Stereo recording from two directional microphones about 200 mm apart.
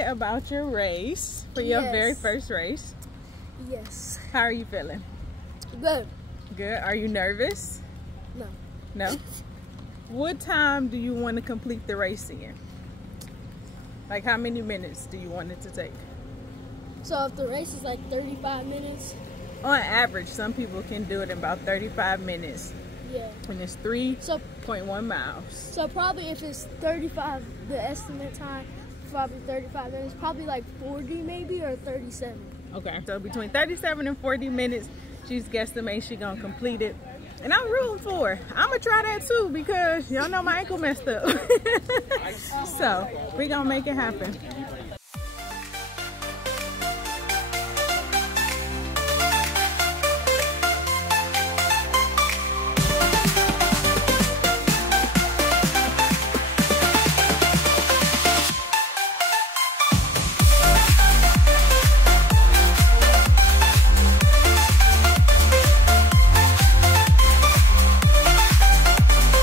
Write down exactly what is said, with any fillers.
About your race, for your yes. very first race. Yes. How are you feeling? Good. Good. Are you nervous? No. No? What time do you want to complete the race in? Like how many minutes do you want it to take? So if the race is like thirty-five minutes? On average, some people can do it in about thirty-five minutes. Yeah. When it's three point one so, miles. So probably if it's thirty-five, the estimate time, probably thirty-five minutes, probably like forty maybe, or thirty-seven. Okay, so between thirty-seven and forty minutes, she's guesstimating she's gonna complete it. And I'm rooting for her. I'm gonna try that too because y'all know my ankle messed up. So we're gonna make it happen.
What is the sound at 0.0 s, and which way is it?
Speech, 20° left (ahead or behind).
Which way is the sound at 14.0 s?
15° left (ahead or behind).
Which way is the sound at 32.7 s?
30° left (ahead or behind).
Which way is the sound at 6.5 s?
15° left (ahead or behind).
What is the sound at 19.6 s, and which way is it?
Speech, 15° left (ahead or behind).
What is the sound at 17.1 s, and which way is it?
A woman's voice, 20° right (ahead or behind).